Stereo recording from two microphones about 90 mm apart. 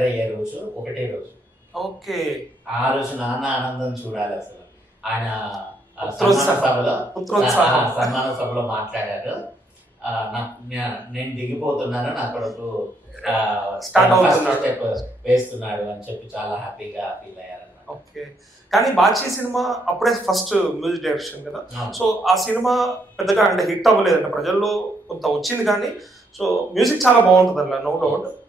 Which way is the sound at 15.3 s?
20° right (ahead or behind).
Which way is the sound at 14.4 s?
15° right (ahead or behind).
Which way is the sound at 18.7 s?
Centre (ahead or behind).